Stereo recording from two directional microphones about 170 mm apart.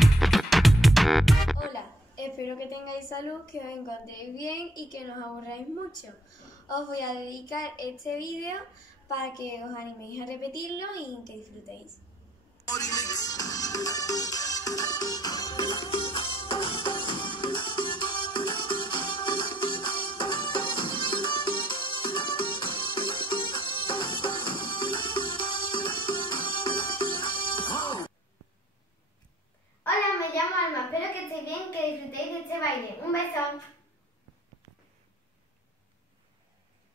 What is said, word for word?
Hola, espero que tengáis salud, que os encontréis bien y que no os aburráis mucho. Os voy a dedicar este vídeo para que os animéis a repetirlo y que disfrutéis. Hola, me llamo Alma, espero que estéis bien, que disfrutéis de este baile. Un beso.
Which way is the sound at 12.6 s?
20° left (ahead or behind).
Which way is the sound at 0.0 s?
Centre (ahead or behind).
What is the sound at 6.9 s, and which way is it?
Speech, 20° left (ahead or behind).